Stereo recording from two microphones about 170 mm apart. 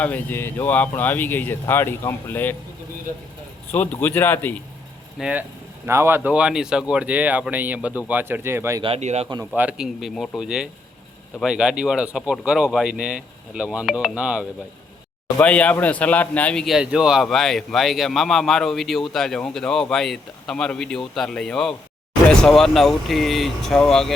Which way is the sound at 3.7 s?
10° left (ahead or behind).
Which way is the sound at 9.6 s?
5° right (ahead or behind).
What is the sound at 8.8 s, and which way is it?
Speech, 40° right (ahead or behind).